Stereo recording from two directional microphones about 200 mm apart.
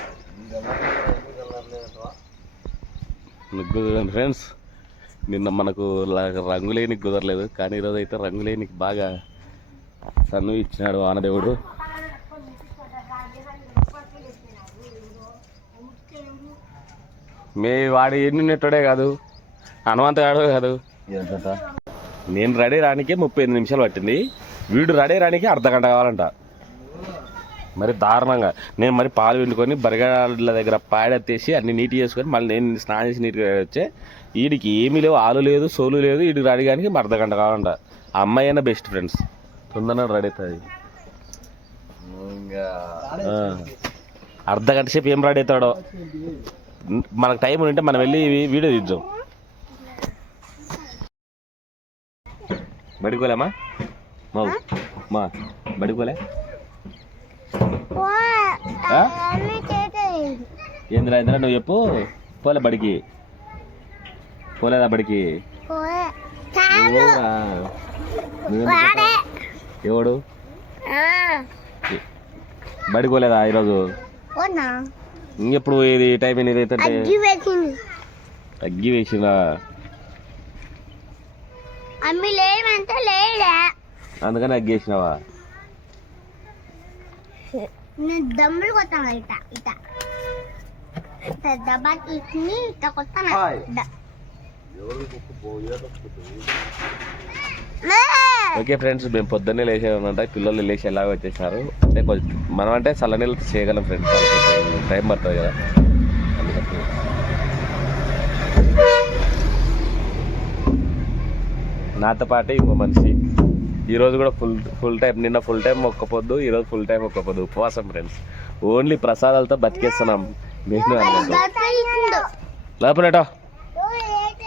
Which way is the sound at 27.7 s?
15° right (ahead or behind).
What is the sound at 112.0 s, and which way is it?
Speech, 15° left (ahead or behind).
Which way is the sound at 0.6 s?
50° left (ahead or behind).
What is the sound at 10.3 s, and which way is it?
Speech, 35° left (ahead or behind).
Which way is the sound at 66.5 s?
30° left (ahead or behind).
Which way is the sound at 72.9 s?
20° left (ahead or behind).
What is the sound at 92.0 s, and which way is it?
Speech, 50° left (ahead or behind).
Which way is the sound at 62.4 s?
35° left (ahead or behind).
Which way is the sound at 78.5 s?
30° left (ahead or behind).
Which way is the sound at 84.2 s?
25° left (ahead or behind).